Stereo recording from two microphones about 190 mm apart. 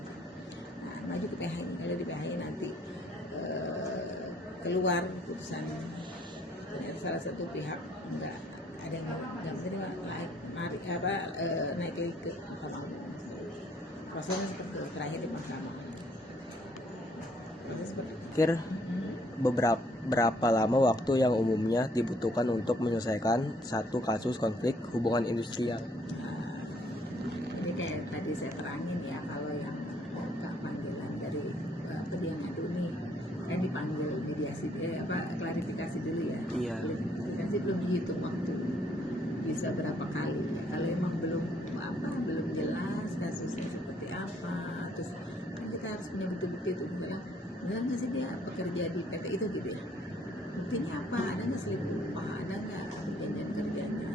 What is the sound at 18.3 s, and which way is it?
A man's voice, 15° left (ahead or behind).